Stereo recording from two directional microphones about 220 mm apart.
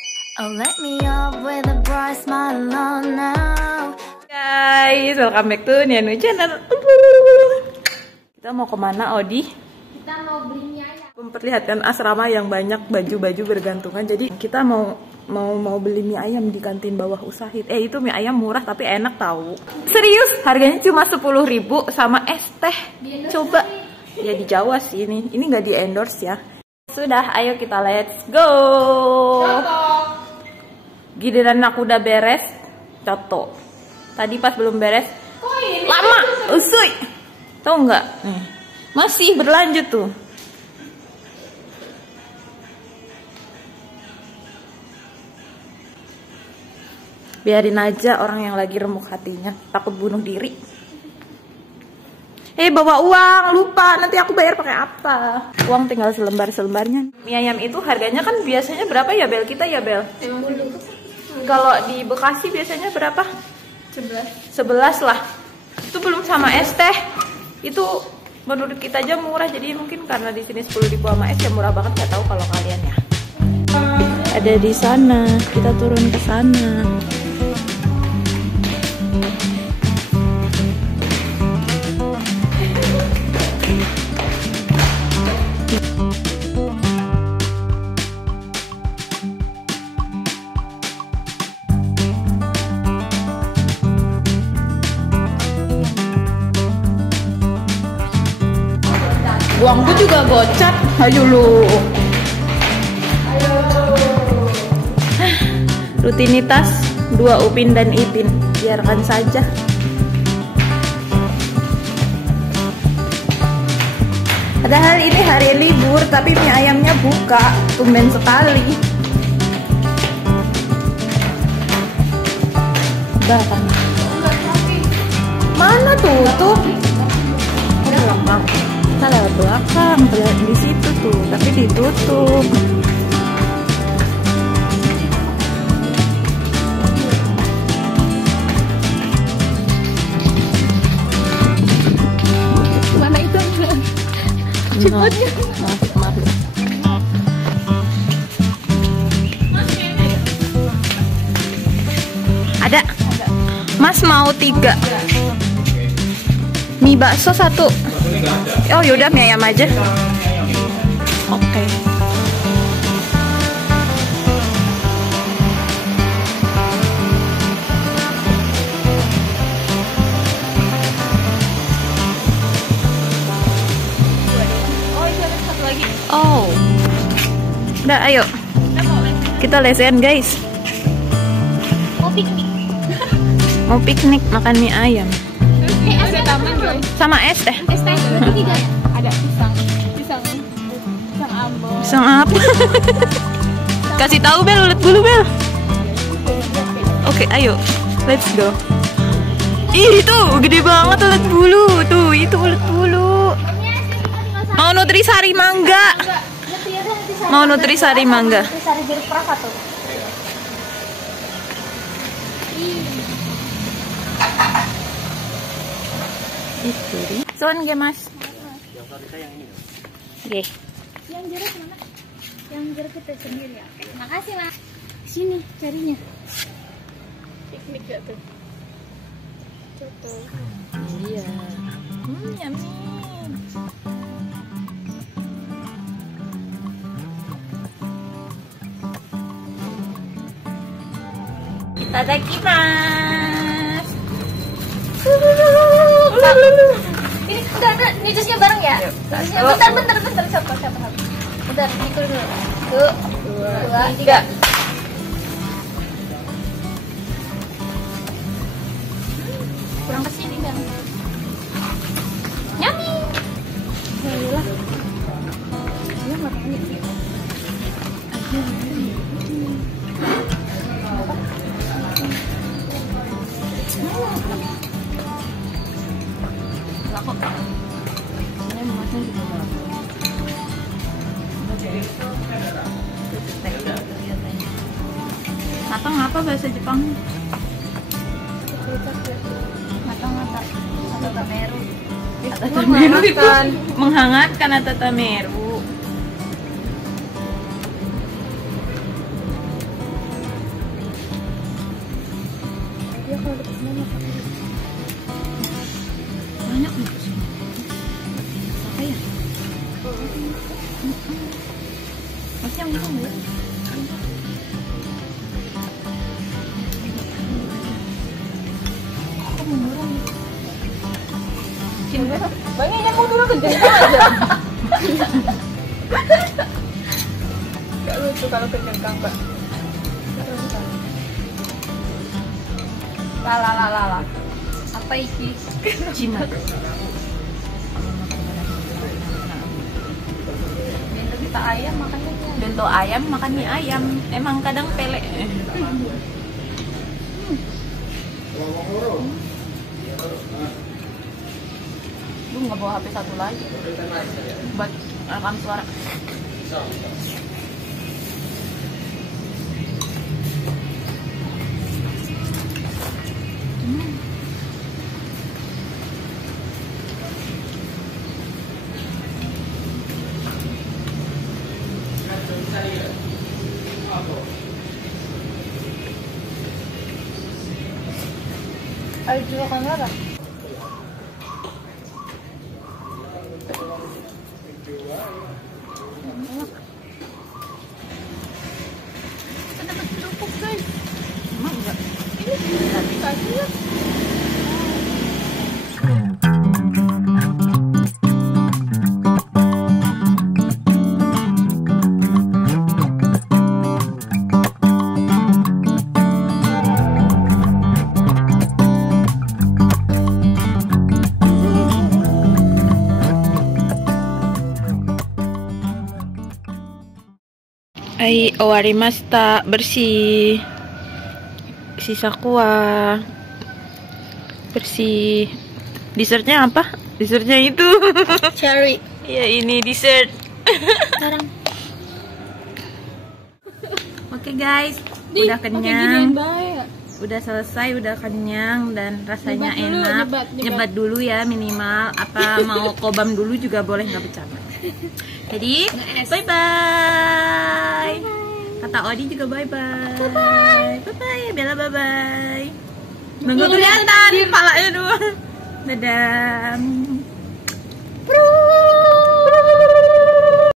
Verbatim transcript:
Oh, let me up with a bright smile on now. Guys, welcome back to Nianu Channel. Kita mau kemana, Odi? Kita mau beli mie ayam. Memperlihatkan asrama yang banyak baju-baju bergantungan. Jadi kita mau mau mau beli mie ayam di kantin bawah Usahid. Eh itu mie ayam murah tapi enak tahu. Serius, harganya cuma sepuluh ribu sama es teh. Coba. Ya di Jawa sih ini. Ini nggak di endorse ya. Sudah, ayo kita let's go. Giliran aku udah beres, coto. Tadi pas belum beres, lama, usuy. Tahu nggak? Nih, masih berlanjut tuh. Biarin aja orang yang lagi remuk hatinya, takut bunuh diri. Eh, bawa uang, lupa, nanti aku bayar pakai apa? Uang tinggal selembar-selembarnya. Mie ayam itu harganya kan biasanya berapa ya, Bel? Kita ya, Bel? Kalau di Bekasi biasanya berapa? sebelas. sebelas lah. Itu belum sama es teh. Itu menurut kita aja murah, jadi mungkin karena di sini sepuluh ribu sama es ya murah banget, nggak tahu kalau kalian ya. Ada di sana, kita turun ke sana. Uangku juga gocap, ayo lu. Ayo. Rutinitas dua Upin dan Ipin, biarkan saja. Padahal ini hari libur, tapi mie ayamnya buka, tumben sekali. Berapa? Mana tutup? Lama. Kita lewat belakang, di situ tuh, tapi ditutup. Mana itu? Cepatnya. Maaf, maaf. Ada. Mas mau tiga. Mie bakso satu. Oh yaudah mie ayam aja. Oke. Okay. Oh itu ada satu lagi. Oh. Udah ayo. Kita lesehan guys. Mau piknik. Mau piknik makan mie ayam. Sama es teh. Es teh berarti tiga ya? Ada pisang. Pisang. Pisang ambon. Pisang apa? Kasih tahu Bel, lihat dulu Bel. Oke, okay, ayo. Let's go. Ih, itu gede banget ulet bulu. Tuh, itu ulet bulu. Mau nutrisari mangga. Mau nutrisari mangga. Nutrisari jeruk pras satu. Itu di soan ge mas. Yang kita yang ini. Oke. Yang jeruk mana? Yang jeruk kita sendiri ya. Oke. Makasih mas. Sini carinya. Piknik gak tuh? Tuh. Iya. Hmm, yummy. いただきまーす. Ini enggak, enggak, nyucusnya bareng ya? Nyucusnya bentar, bentar, bentar, siapa, siapa, siapa. Bentar, gitu dulu. Satu, dua, tiga. Kurang kesini kan? Yummy. Alhamdulillah. Saya nggak tahu nih. Lakok. Saya mau makan juga malah. Matang apa bahasa Jepang? Matang-matang atau tameru? Atau tameru itu menghangatkan atau tameru? Ya kalau di sini makan banyak nih di sini. Apa ya? Masih yang itu nggak? Banyak yang mau dulu gede aja. Gak lucu kalau kenceng Mbak. Lala lala lala. Apa ini? Jimat. Bento kita ayam makannya. Bento ayam makannya ayam. Emang kadang pele. Lu nggak bawa H P satu lagi buat rekam suara. Hmm. Ayo juga kamera. Ai owarimashita, bersih. Sisa kuah bersih. Dessertnya apa? Dessertnya itu cherry. Ya ini dessert. Sekarang. Oke guys, Di, udah kenyang. Udah selesai, udah kenyang dan rasanya nyebat enak. Dulu, nyebat, nyebat. nyebat dulu ya minimal. Apa mau kobam dulu juga boleh, nggak bercanda. Jadi bye bye. Kata Odi juga bye bye. Bye bye. Bye bye. Bella bye bye. Nggak kelihatan kepalanya dua. Dadah.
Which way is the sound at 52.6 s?
Centre (ahead or behind).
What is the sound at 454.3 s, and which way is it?
Speech, centre (ahead or behind).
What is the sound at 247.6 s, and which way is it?
Speech, 15° left (ahead or behind).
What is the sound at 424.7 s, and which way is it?
Speech, centre (ahead or behind).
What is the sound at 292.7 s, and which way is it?
A woman's voice, 10° right (ahead or behind).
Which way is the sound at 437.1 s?
Centre (ahead or behind).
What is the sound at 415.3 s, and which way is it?
Music, centre (ahead or behind).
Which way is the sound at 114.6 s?
10° left (ahead or behind).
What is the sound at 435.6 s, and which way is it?
Speech, centre (ahead or behind).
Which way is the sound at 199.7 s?
5° left (ahead or behind).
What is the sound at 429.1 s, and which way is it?
Speech, 5° left (ahead or behind).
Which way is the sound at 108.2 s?
15° left (ahead or behind).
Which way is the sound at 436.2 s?
25° right (ahead or behind).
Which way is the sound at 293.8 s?
Centre (ahead or behind).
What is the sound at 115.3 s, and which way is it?
Music, 15° left (ahead or behind).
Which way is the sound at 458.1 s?
40° left (ahead or behind).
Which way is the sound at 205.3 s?
10° left (ahead or behind).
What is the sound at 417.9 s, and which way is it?
Speech, centre (ahead or behind).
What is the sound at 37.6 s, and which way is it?
A woman's voice, 10° left (ahead or behind).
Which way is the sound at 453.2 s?
5° left (ahead or behind).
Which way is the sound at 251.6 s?
10° left (ahead or behind).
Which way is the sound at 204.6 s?
Centre (ahead or behind).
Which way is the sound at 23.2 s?
5° left (ahead or behind).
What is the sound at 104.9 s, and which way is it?
Music, 5° left (ahead or behind).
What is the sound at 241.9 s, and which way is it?
Speech, 5° right (ahead or behind).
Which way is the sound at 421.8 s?
5° left (ahead or behind).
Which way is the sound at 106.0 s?
Centre (ahead or behind).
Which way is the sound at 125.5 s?
15° left (ahead or behind).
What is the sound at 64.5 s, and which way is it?
Speech, centre (ahead or behind).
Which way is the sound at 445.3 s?
Centre (ahead or behind).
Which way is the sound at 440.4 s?
Centre (ahead or behind).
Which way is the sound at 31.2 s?
10° left (ahead or behind).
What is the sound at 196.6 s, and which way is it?
Music, centre (ahead or behind).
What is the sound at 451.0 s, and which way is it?
Speech, centre (ahead or behind).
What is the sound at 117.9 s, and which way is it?
Speech, 15° left (ahead or behind).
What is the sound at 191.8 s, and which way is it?
Speech, 5° right (ahead or behind).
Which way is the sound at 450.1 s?
20° left (ahead or behind).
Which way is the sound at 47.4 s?
5° right (ahead or behind).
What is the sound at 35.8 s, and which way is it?
Music, 10° left (ahead or behind).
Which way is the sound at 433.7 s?
Centre (ahead or behind).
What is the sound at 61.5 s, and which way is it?
A woman's voice, centre (ahead or behind).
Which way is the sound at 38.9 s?
20° right (ahead or behind).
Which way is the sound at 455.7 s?
10° left (ahead or behind).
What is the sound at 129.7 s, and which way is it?
Music, centre (ahead or behind).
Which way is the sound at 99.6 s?
20° left (ahead or behind).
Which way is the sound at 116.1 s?
15° left (ahead or behind).